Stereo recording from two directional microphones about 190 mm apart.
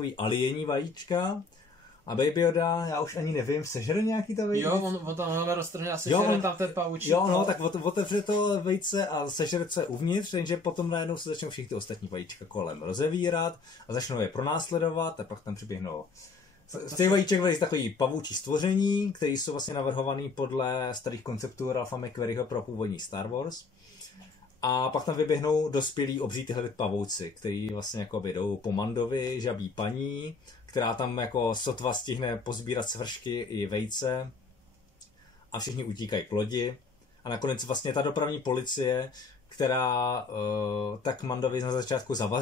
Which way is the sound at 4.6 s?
15° right (ahead or behind).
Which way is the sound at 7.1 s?
25° left (ahead or behind).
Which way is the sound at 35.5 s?
20° left (ahead or behind).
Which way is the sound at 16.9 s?
20° left (ahead or behind).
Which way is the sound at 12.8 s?
20° left (ahead or behind).